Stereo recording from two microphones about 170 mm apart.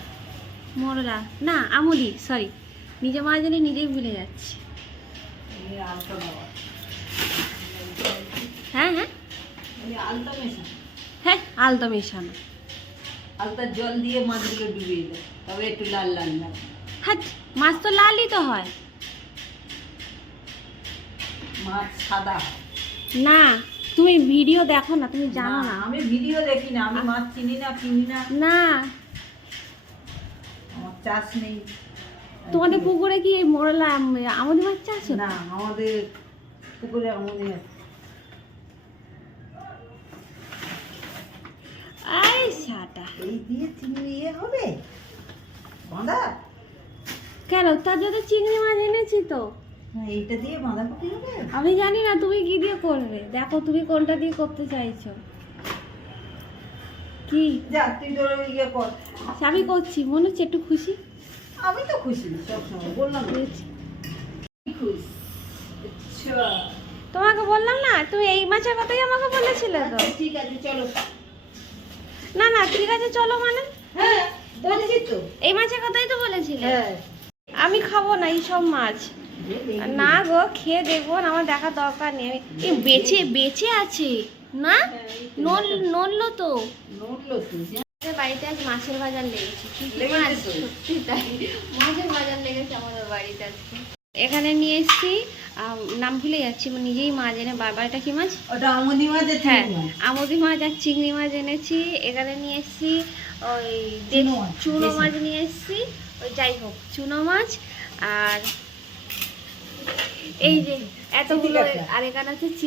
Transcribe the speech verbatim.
মরলা না আমুলি সরি নিজে মা জানি নিজেই ভুলে যাচ্ছি হ্যাঁ হ্যাঁ আলতা মেশানো হ্যাঁ আলতা মেশানো আলতার জল দিয়ে মাছগুলো ডুবিয়ে দেয় তবে একটু লাল লাল লাল হ্যাঁ মাছ তো লালই তো হয় মাছ সাদা না তুমি ভিডিও দেখো না তুমি জানো না আমি ভিডিও দেখি না আমি মাছ চিনি না চিনি না না আমার চাষ নেই তোমাদের পুকুরে কি এই মোরলা আমুদি মাছ চাষ না আমাদের পুকুরে আমুদি মাছ আই সাটা এই দিয়ে চিংড়ি হবে বাঁধা কেন তার জন্য চিংড়ি মাছ এনেছি তো এইটা দিয়ে বাঁধাকপি হবে আমি জানি না তুমি কি দিয়ে করবে দেখো তুমি কোনটা দিয়ে করতে চাইছো কি যা তুই ধরে ইয়ে কর আমি করছি মনে হচ্ছে একটু খুশি আমি তো খুশি সব সময় বললাম খুশি আচ্ছা তোমাকে বললাম না তুমি এই মাছের কথাই আমাকে বলেছিলে তো ঠিক আছে চলো না না ঠিক আছে চলো মানে হ্যাঁ বলেছি তো এই মাছের কথাই তো বলেছিলে হ্যাঁ আমি খাবো না এই সব মাছ না গো খেয়ে দেখবো না আমার দেখার দরকার নেই এই বেঁচে বেঁচে আছে না নড়লো তো নড়লো তো বাড়িতে আজ মাছের বাজার লেগেছে সত্যি তাই মাছের বাজার লেগেছে আমাদের বাড়িতে আজকে এখানে নিয়ে এসছি নাম ভুলে যাচ্ছি নিজেই মাছ এনে বারবার এটা কি মাছ ওটা আমুদি মাছ হ্যাঁ আমুদি মাছ আর চিংড়ি মাছ এনেছি এখানে নিয়ে এসছি ওই চুনো মাছ নিয়ে এসছি ওই যাই হোক চুনো মাছ আর এই যে এতগুলো আর এখানে হচ্ছে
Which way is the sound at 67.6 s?
5° left (ahead or behind).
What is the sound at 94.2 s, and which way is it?
A child's voice, 5° right (ahead or behind).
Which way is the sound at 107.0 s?
Centre (ahead or behind).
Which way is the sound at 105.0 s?
5° right (ahead or behind).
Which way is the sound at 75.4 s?
Centre (ahead or behind).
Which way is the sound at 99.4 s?
5° right (ahead or behind).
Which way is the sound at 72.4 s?
5° left (ahead or behind).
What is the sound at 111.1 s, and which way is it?
A woman's voice, 20° right (ahead or behind).